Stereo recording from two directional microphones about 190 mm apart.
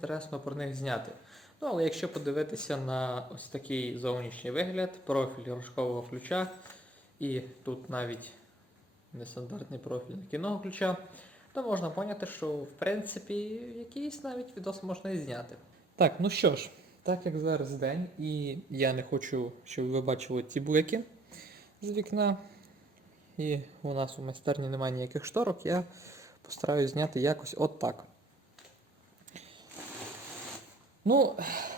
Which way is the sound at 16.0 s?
55° right (ahead or behind).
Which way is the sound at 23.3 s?
40° right (ahead or behind).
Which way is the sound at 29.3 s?
35° right (ahead or behind).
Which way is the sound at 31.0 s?
50° right (ahead or behind).